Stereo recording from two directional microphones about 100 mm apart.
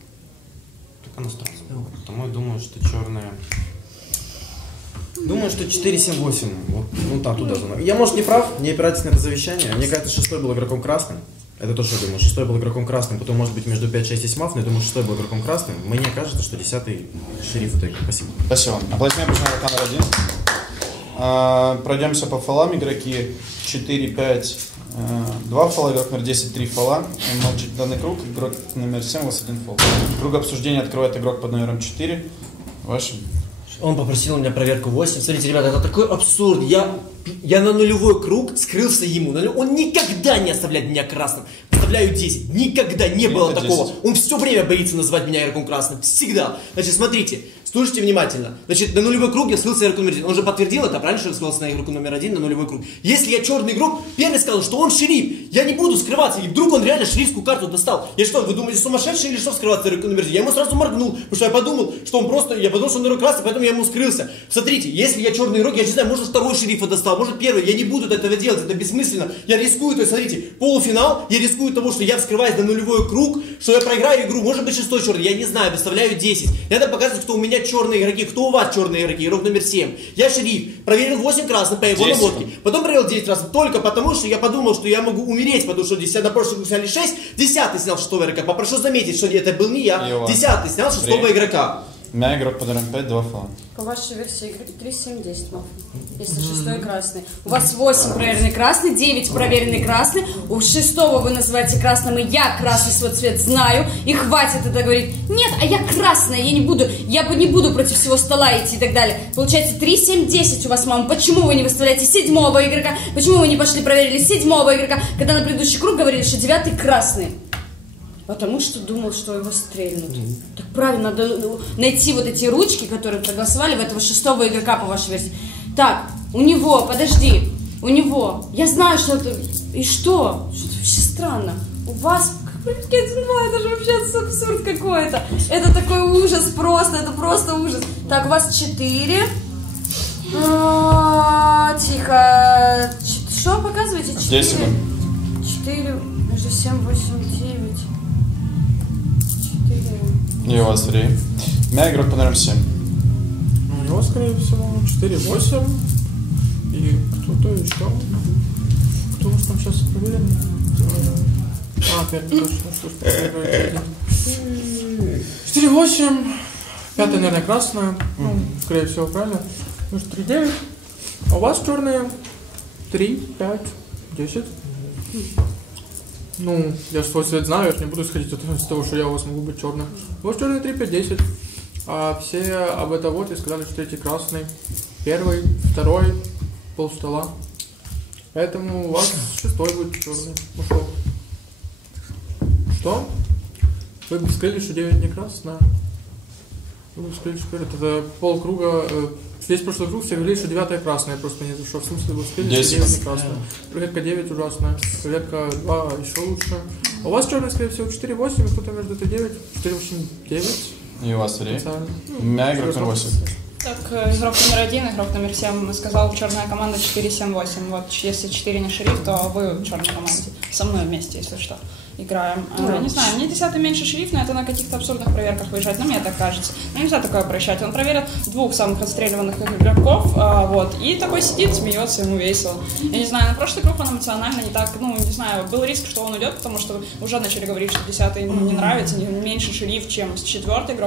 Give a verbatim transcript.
Так она сразу. Потому я думаю, что черная. Думаю, что четыре семь восемь. Вот, ну там туда зона. Я, может, не прав, не опирайтесь на это завещание. Мне кажется, шестой был игроком красным. Это то, что я думаю. Шестой был игроком красным, потом может быть между пять шесть и семь, но я думаю, шестой был игроком красным. Мне кажется, что десятый шериф этой игры. Спасибо. Спасибо. Аплодисменты на камеру один. А, пройдемся по фолам. Игроки четыре пять, два фола, игрок номер десять, три фола. Молчит данный круг. Игрок номер семь, у вас один фол. Круг обсуждения открывает игрок под номером четыре. Вашим. Он попросил у меня проверку восемь. Смотрите, ребята, это такой абсурд. Я, я на нулевой круг скрылся ему. Он никогда не оставляет меня красным. Оставляю десять. Никогда не было это такого. десять. Он все время боится назвать меня игроком красным. Всегда. Значит, смотрите. Слушайте внимательно. Значит, на нулевой круг я скрылся игроком номер один. Он же подтвердил это, правильно, что я скрылся на игроку номер один на нулевой круг. Если я черный игрок, первый сказал, что он шериф. Я не буду скрываться. И вдруг он реально шерифскую карту достал. Я что, вы думаете, сумасшедший или что скрываться игроку номер один? Я ему сразу моргнул, потому что я подумал, что он просто, я подумал, что он игрок красный, поэтому я ему скрылся. Смотрите, если я черный игрок, я не знаю, может второй шерифа достал, может первый. Я не буду этого делать, это бессмысленно. Я рискую, то есть, смотрите, полуфинал, я рискую того, что я вскрываюсь на нулевой круг, что я проиграю игру, может быть шестой черный, я не знаю, выставляю десять. Надо показывать, кто у меня черные игроки, кто у вас черные игроки, игрок номер семь. Я шериф, проверил восемь красных по его наводке, потом проверил девять красных, только потому, что я подумал, что я могу умереть, потому что десять, на прошлый круг сняли шесть, десятый снял шестого игрока. Попрошу заметить, что это был не я, десятый снял шестого При... игрока. У меня игрок под номером пять, два фола. По вашей версии игры три семь десять, если шестой красный. У вас восемь проверенный красный, девять проверенный красный. У шестого вы называете красным, и я красный свой цвет знаю. И хватит это говорить. Нет, а я красная, я не буду, я бы не буду против всего стола идти и так далее. Получается три семь десять у вас, мама. Почему вы не выставляете седьмого игрока? Почему вы не пошли проверили седьмого игрока, когда на предыдущий круг говорили, что девятый красный? Потому что думал, что его стрельнут. Mm-hmm. Так правильно, надо найти вот эти ручки, которые проголосовали в этого шестого игрока по вашей версии. Так, у него, подожди, у него, я знаю, что это, и что? Что-то вообще странно. У вас, это же вообще абсурд какой-то. Это такой ужас просто, это просто ужас. Так, у вас четыре. А, тихо. Что вы показываете? четыре. четыре, между семь, восемь, девять. И у вас три. У меня игрок по номеру семь. У него, скорее всего, четыре восемь. И кто-то еще. Кто у вас там сейчас проверен? А, опять точно. четыре восемь. Пятая, наверное, красная. Ну, скорее всего, правильно. Ну, три девять. А у вас черные три, пять, десять. Ну, я свой цвет знаю, я же не буду исходить от того, что я у вас могу быть черным. Вот черный три, пять, десять. А все об этом вот и сказали, что эти красный. Первый, второй, пол стола. Поэтому у вас шестой будет черный. Ушел. Что? Вы бы сказали, что девять не красная. Вы бы сказали, что это полкруга. Весь прошлый круг все говорили, что девятая красная, просто не зашел. В смысле, вы сказали, что девять не красная. Проверка девять ужасная, проверка два еще лучше. А у вас черный, скорее всего, четыре восемь, кто-то между т девять, четыре восемь девять. И у вас три. У меня игрок номер восемь. Так, игрок номер один, игрок номер семь сказал, черная команда четыре семь восемь. Вот, если четыре не шериф, то вы в черной команде. Со мной вместе, если что. Играем. Ну, не знаю, мне десятый меньше шериф, но это на каких-то абсурдных проверках выезжать, но мне так кажется. Ну, нельзя такое прощать. Он проверил двух самых отстреливанных игроков, а, вот, и такой сидит, смеется, ему весело. Я не знаю, на прошлый круг он эмоционально не так, ну, не знаю, был риск, что он уйдет, потому что уже начали говорить, что десятый ему не нравится, не меньше шериф, чем четвертый игрок.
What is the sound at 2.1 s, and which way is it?
A man's voice, 20° left (ahead or behind).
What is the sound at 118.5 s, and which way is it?
A woman's voice, 20° left (ahead or behind).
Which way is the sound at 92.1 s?
Centre (ahead or behind).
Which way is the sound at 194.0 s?
15° right (ahead or behind).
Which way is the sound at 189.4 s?
35° left (ahead or behind).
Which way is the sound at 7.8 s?
20° left (ahead or behind).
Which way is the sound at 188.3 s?
15° right (ahead or behind).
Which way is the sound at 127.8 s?
15° left (ahead or behind).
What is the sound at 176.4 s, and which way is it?
Speech, 20° right (ahead or behind).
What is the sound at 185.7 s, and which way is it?
Speech, 15° right (ahead or behind).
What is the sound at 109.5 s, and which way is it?
A woman's voice, 20° left (ahead or behind).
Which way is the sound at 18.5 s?
Centre (ahead or behind).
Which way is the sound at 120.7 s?
15° left (ahead or behind).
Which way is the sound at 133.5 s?
20° left (ahead or behind).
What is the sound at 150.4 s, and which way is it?
Speech, centre (ahead or behind).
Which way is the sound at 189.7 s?
35° left (ahead or behind).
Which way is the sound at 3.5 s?
45° left (ahead or behind).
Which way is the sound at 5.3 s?
20° left (ahead or behind).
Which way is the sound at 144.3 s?
Centre (ahead or behind).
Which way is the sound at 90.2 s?
40° left (ahead or behind).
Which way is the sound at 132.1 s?
20° left (ahead or behind).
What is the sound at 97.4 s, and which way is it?
A woman's voice, 20° left (ahead or behind).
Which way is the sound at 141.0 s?
20° left (ahead or behind).